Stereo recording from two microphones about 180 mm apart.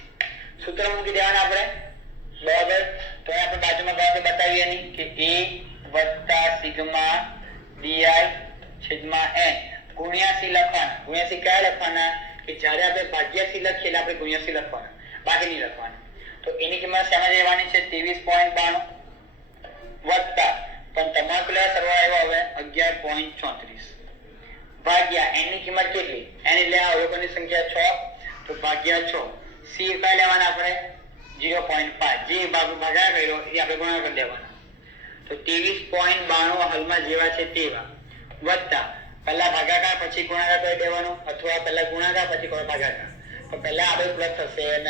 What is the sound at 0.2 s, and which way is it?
Speech, 45° right (ahead or behind).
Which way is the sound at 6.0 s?
45° right (ahead or behind).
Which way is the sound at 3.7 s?
45° right (ahead or behind).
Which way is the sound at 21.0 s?
45° right (ahead or behind).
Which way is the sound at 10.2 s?
45° right (ahead or behind).